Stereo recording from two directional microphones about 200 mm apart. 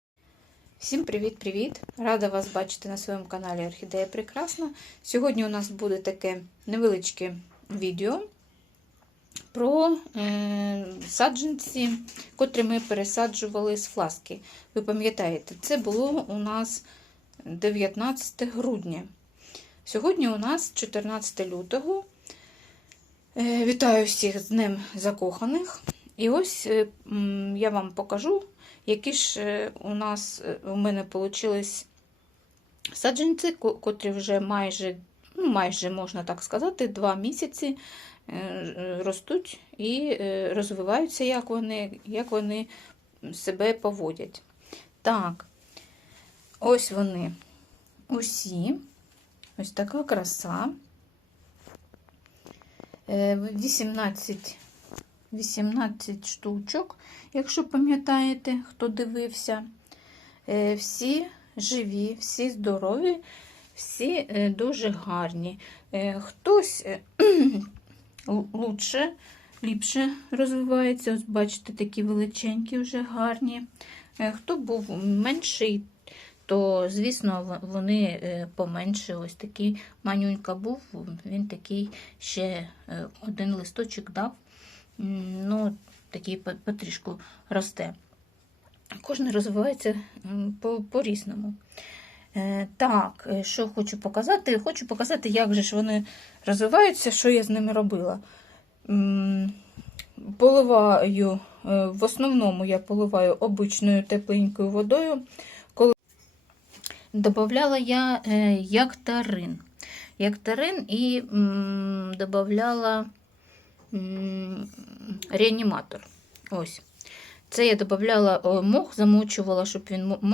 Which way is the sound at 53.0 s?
20° left (ahead or behind).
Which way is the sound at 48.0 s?
20° left (ahead or behind).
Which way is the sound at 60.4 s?
20° left (ahead or behind).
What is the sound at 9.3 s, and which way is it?
Speech, 5° right (ahead or behind).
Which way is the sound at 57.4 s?
10° left (ahead or behind).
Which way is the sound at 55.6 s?
20° left (ahead or behind).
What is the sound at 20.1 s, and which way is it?
Speech, 5° right (ahead or behind).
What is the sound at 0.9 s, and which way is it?
Speech, centre (ahead or behind).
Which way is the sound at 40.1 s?
Centre (ahead or behind).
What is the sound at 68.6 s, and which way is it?
A woman's voice, 5° left (ahead or behind).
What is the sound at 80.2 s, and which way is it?
Speech, centre (ahead or behind).